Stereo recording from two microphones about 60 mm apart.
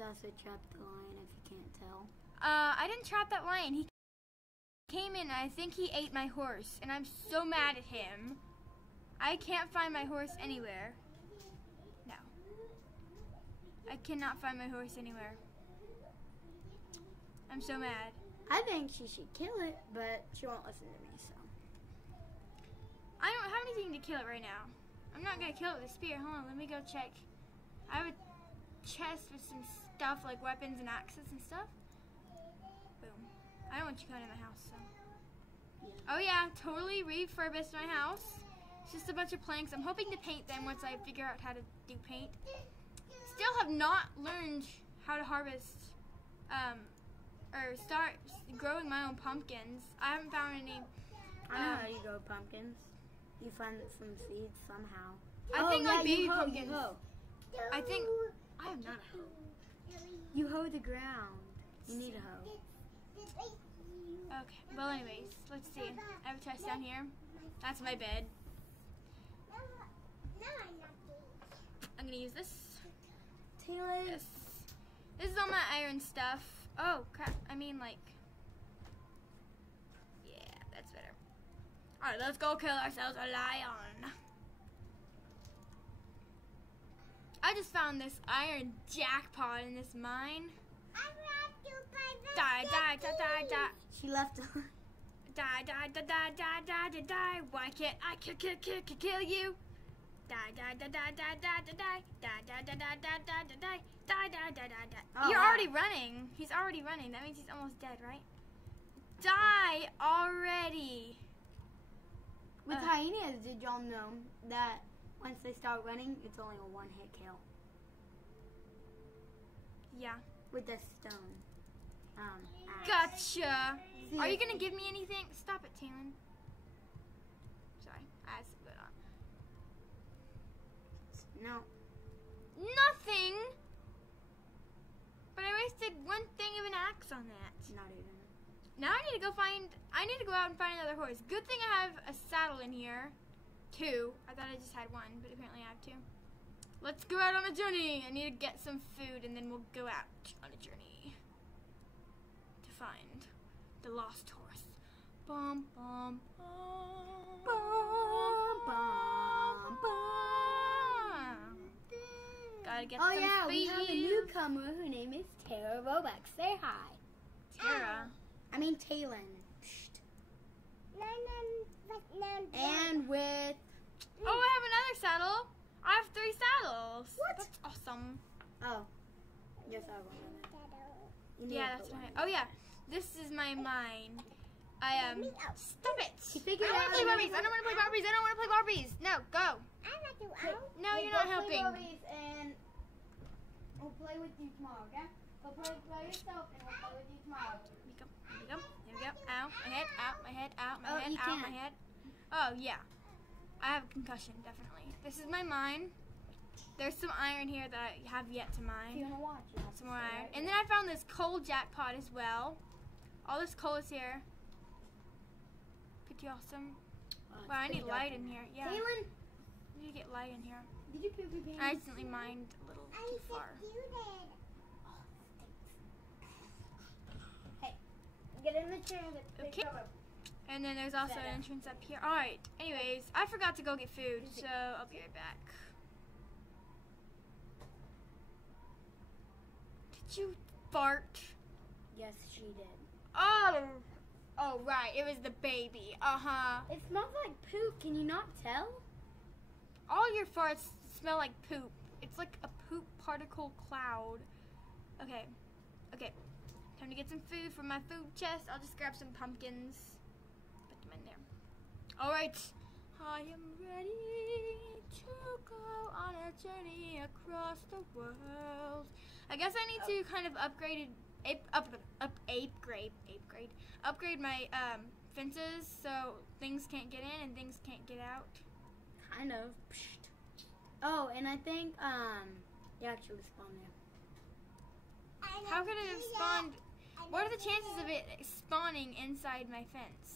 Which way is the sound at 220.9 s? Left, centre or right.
Right.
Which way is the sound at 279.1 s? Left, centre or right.
Right.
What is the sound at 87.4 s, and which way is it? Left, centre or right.
A woman's voice, centre.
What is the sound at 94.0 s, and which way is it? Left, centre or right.
A woman's voice, right.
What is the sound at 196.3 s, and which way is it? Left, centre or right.
Child singing, right.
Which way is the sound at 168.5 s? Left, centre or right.
Right.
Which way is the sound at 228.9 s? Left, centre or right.
Centre.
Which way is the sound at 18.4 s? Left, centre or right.
Right.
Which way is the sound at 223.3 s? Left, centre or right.
Centre.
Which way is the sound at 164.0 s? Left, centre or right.
Right.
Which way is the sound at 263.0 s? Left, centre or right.
Centre.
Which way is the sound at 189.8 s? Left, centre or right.
Right.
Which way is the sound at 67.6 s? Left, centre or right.
Centre.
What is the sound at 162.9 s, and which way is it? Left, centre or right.
A woman's voice, right.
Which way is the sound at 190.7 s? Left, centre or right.
Centre.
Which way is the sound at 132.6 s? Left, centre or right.
Centre.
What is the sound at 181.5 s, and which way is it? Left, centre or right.
A child's voice, centre.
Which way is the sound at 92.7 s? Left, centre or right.
Centre.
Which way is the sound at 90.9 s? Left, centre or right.
Right.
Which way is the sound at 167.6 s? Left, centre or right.
Centre.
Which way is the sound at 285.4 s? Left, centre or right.
Centre.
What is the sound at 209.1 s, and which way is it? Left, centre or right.
Speech, right.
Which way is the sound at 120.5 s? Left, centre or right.
Right.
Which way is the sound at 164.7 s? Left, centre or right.
Right.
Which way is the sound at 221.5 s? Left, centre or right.
Centre.